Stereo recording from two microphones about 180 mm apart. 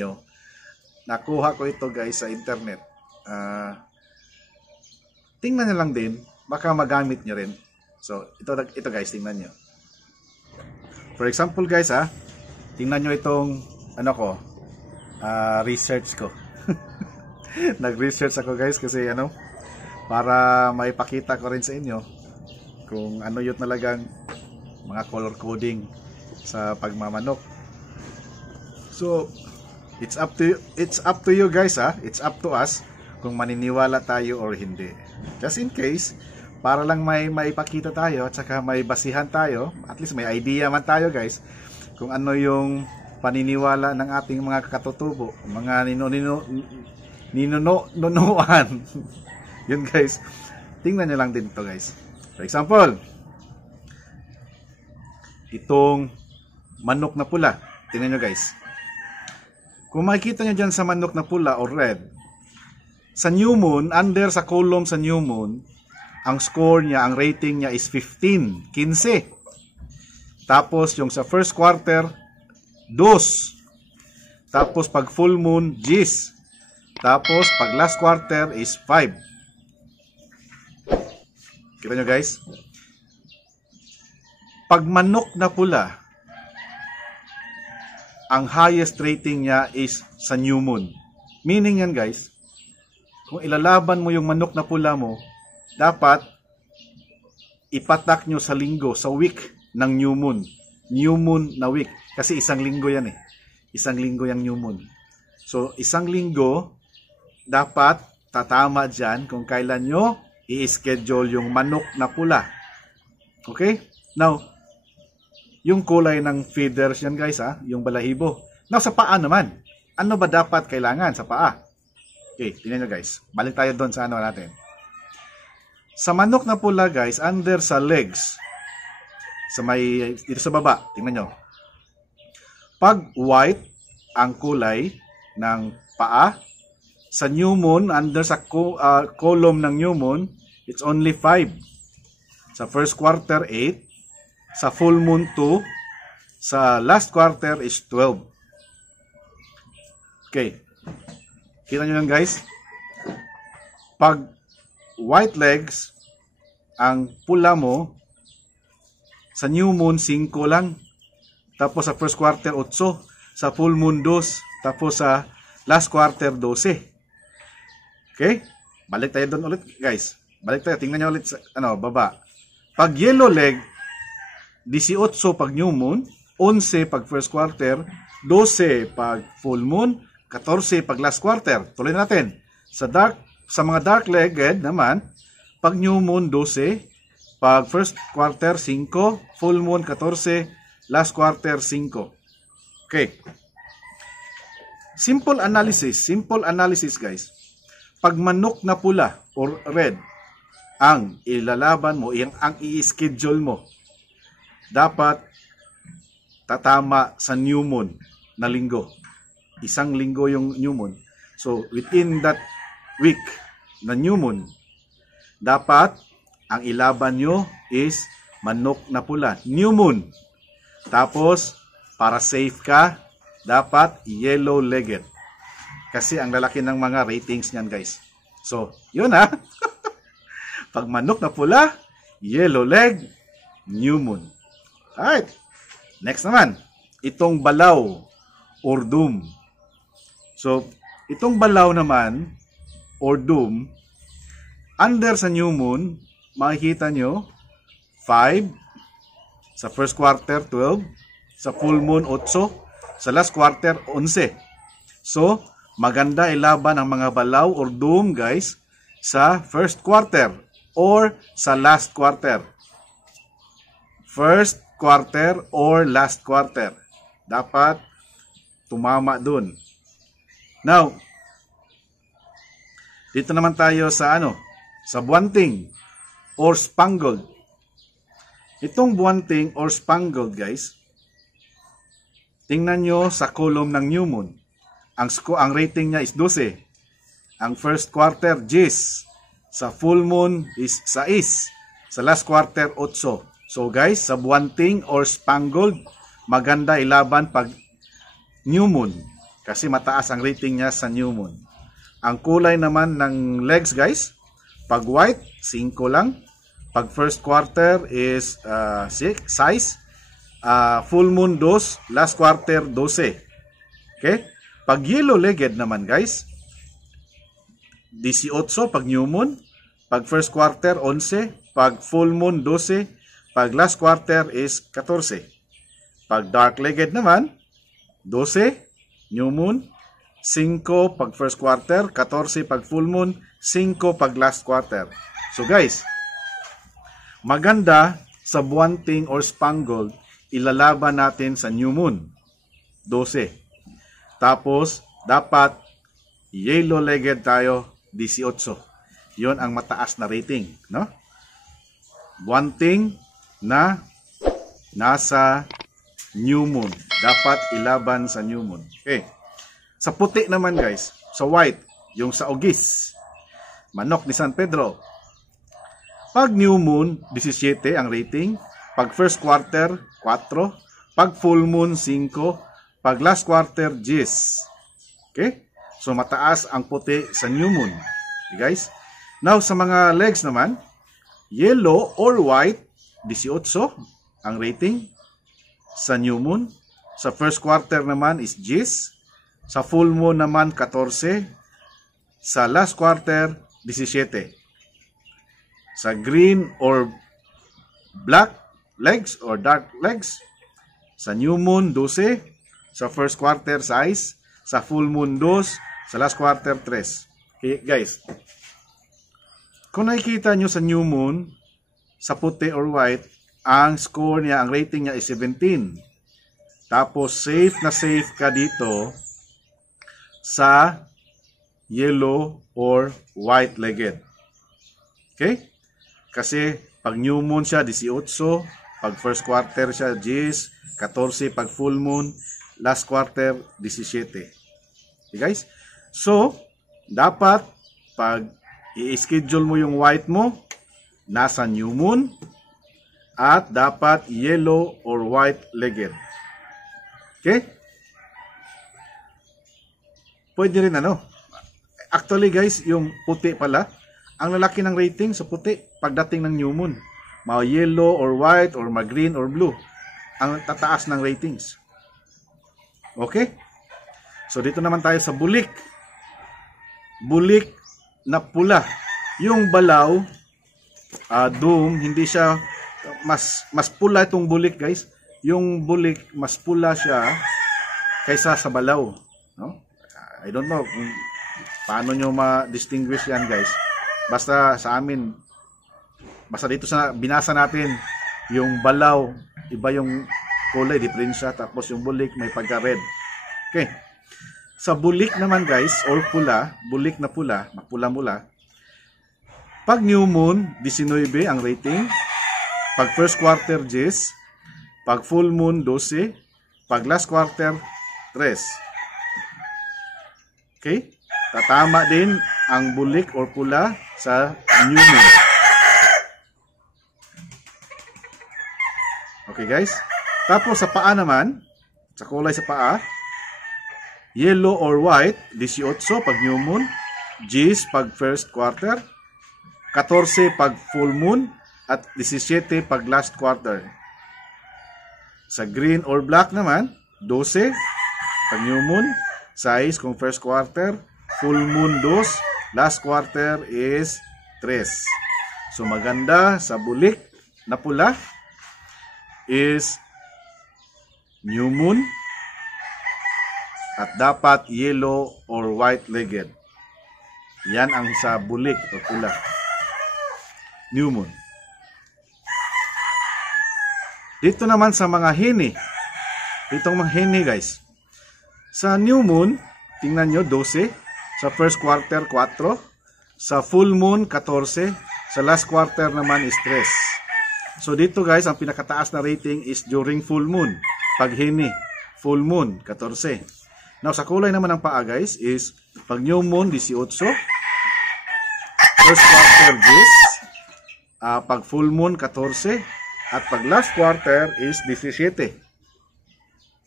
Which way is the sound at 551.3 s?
5° left (ahead or behind).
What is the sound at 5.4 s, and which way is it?
A man's voice, centre (ahead or behind).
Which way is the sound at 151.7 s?
5° left (ahead or behind).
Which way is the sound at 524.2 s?
5° left (ahead or behind).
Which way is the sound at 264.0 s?
Centre (ahead or behind).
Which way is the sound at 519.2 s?
5° left (ahead or behind).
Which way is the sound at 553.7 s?
5° left (ahead or behind).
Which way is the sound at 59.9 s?
Centre (ahead or behind).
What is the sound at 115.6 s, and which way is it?
A man's voice, 5° left (ahead or behind).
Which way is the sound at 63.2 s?
Centre (ahead or behind).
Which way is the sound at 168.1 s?
5° left (ahead or behind).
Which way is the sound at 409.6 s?
5° left (ahead or behind).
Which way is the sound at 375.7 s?
5° left (ahead or behind).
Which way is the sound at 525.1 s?
Centre (ahead or behind).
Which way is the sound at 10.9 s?
5° left (ahead or behind).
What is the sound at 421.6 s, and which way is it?
Speech, 5° left (ahead or behind).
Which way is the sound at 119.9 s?
5° left (ahead or behind).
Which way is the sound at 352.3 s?
5° left (ahead or behind).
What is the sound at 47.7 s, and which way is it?
A man's voice, 10° left (ahead or behind).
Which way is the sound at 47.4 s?
10° left (ahead or behind).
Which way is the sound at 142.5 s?
5° left (ahead or behind).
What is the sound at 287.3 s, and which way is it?
Speech, centre (ahead or behind).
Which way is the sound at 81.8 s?
5° left (ahead or behind).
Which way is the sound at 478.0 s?
5° left (ahead or behind).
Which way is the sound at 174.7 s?
5° left (ahead or behind).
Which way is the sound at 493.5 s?
5° left (ahead or behind).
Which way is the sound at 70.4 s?
5° left (ahead or behind).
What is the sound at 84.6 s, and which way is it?
Speech, 5° left (ahead or behind).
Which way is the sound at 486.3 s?
5° left (ahead or behind).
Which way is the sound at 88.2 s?
5° left (ahead or behind).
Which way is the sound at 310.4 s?
Centre (ahead or behind).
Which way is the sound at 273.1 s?
5° left (ahead or behind).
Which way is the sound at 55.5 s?
5° left (ahead or behind).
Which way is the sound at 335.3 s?
5° left (ahead or behind).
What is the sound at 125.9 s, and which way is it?
Speech, 5° left (ahead or behind).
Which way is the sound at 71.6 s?
5° left (ahead or behind).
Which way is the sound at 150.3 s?
5° left (ahead or behind).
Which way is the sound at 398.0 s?
5° left (ahead or behind).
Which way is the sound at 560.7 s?
5° left (ahead or behind).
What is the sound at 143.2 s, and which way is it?
Speech, 5° left (ahead or behind).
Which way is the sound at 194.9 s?
5° left (ahead or behind).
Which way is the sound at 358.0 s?
5° left (ahead or behind).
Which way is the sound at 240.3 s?
5° left (ahead or behind).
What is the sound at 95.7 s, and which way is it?
A man's voice, 5° left (ahead or behind).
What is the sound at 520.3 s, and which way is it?
Chicken, 5° left (ahead or behind).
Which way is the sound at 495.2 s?
5° left (ahead or behind).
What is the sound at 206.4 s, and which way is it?
A man's voice, 5° left (ahead or behind).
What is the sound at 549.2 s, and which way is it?
Speech, centre (ahead or behind).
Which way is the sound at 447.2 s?
5° left (ahead or behind).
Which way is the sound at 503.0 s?
5° left (ahead or behind).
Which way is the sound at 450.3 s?
5° left (ahead or behind).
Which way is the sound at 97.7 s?
5° left (ahead or behind).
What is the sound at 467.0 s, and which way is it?
A man's voice, 5° left (ahead or behind).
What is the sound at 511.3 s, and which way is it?
Chicken, 5° left (ahead or behind).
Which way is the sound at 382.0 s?
5° left (ahead or behind).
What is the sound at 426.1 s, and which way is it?
Speech, 5° left (ahead or behind).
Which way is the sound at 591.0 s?
5° left (ahead or behind).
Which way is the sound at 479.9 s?
5° left (ahead or behind).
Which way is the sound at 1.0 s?
5° left (ahead or behind).